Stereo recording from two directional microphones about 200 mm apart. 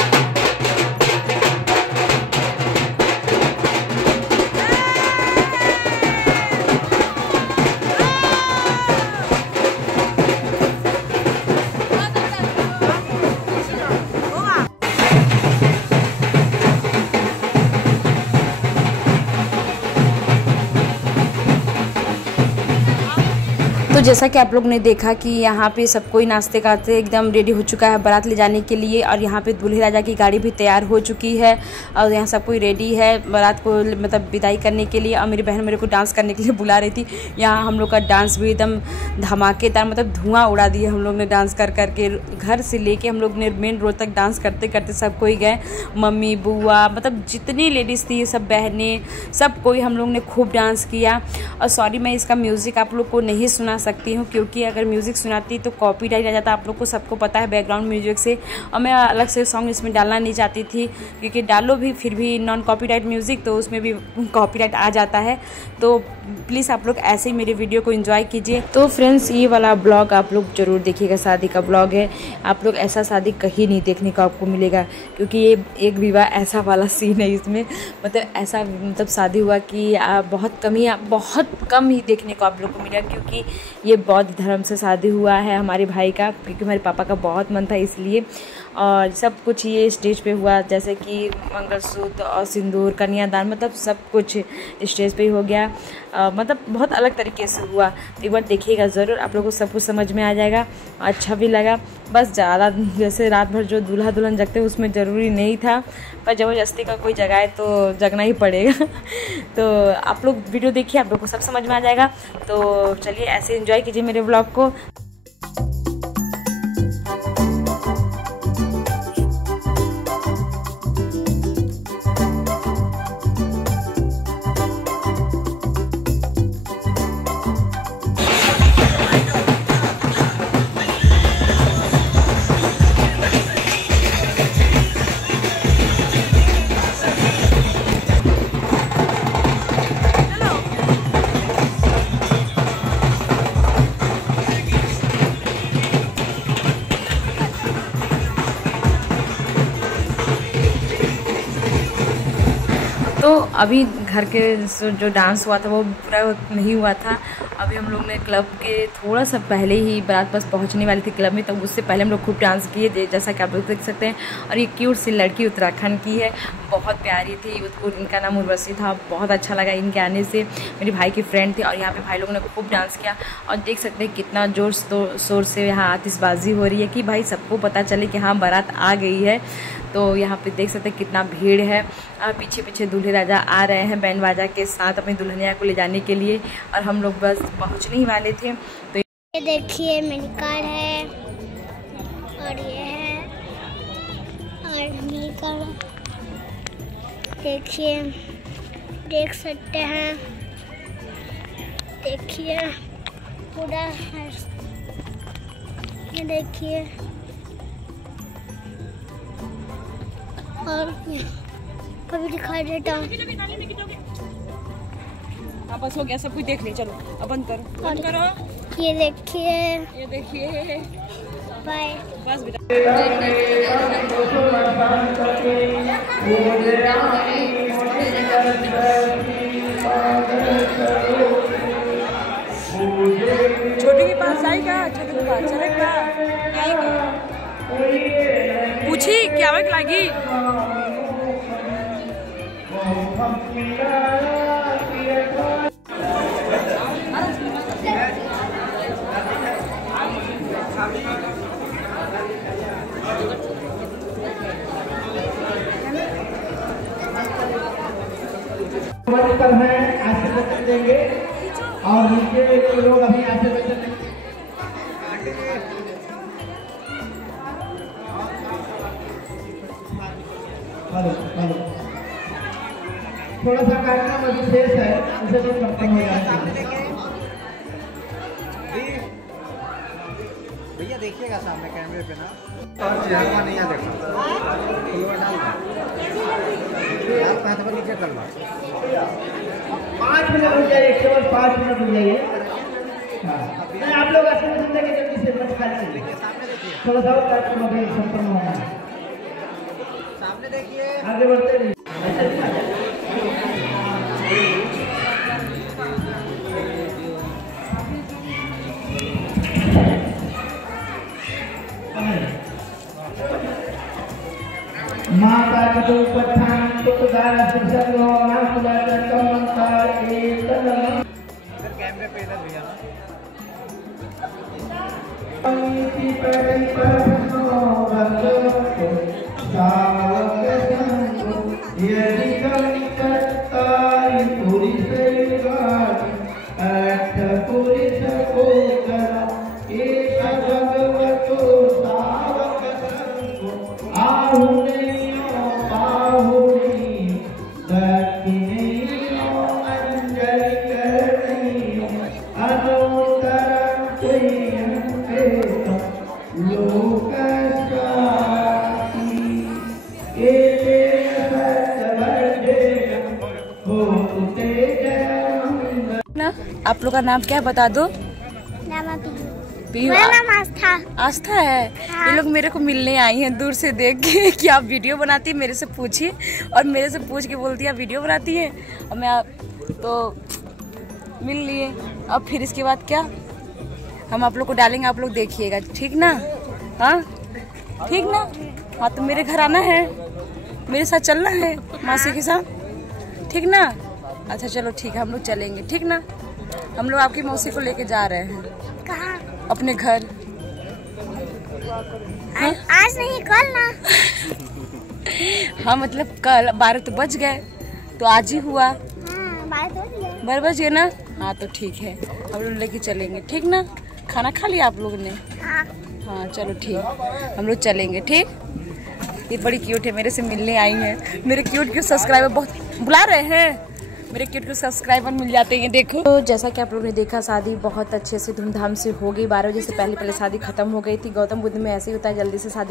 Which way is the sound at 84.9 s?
5° left (ahead or behind).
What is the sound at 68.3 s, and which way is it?
A woman's voice, 10° left (ahead or behind).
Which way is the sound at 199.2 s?
10° right (ahead or behind).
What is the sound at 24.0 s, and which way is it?
Speech, 15° left (ahead or behind).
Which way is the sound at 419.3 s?
15° right (ahead or behind).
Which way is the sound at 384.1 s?
15° right (ahead or behind).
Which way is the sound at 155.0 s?
10° left (ahead or behind).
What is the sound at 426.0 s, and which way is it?
A woman's voice, 15° left (ahead or behind).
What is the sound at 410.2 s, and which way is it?
Speech, 15° right (ahead or behind).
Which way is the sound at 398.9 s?
Centre (ahead or behind).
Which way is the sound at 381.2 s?
10° right (ahead or behind).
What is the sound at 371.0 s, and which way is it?
A woman's voice, 20° right (ahead or behind).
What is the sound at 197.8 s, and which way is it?
Speech, 5° right (ahead or behind).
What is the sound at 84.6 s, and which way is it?
A woman's voice, 10° right (ahead or behind).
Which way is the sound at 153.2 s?
10° left (ahead or behind).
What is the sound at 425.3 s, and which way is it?
Speech, 25° right (ahead or behind).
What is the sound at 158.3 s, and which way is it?
Speech, 10° left (ahead or behind).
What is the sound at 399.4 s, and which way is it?
A woman's voice, 15° right (ahead or behind).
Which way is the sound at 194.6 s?
35° right (ahead or behind).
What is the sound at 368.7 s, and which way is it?
A woman's voice, centre (ahead or behind).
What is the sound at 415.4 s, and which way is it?
Music, 5° right (ahead or behind).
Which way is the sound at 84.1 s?
10° left (ahead or behind).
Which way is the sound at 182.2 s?
10° left (ahead or behind).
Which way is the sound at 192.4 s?
Centre (ahead or behind).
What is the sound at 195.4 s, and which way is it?
Speech, 30° right (ahead or behind).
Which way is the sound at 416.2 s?
25° right (ahead or behind).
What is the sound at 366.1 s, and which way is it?
A woman's voice, 15° right (ahead or behind).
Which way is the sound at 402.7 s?
Centre (ahead or behind).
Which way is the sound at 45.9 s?
10° left (ahead or behind).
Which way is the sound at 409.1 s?
15° left (ahead or behind).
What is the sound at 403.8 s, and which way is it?
A woman's voice, 20° right (ahead or behind).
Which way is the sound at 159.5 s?
10° left (ahead or behind).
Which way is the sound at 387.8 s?
10° right (ahead or behind).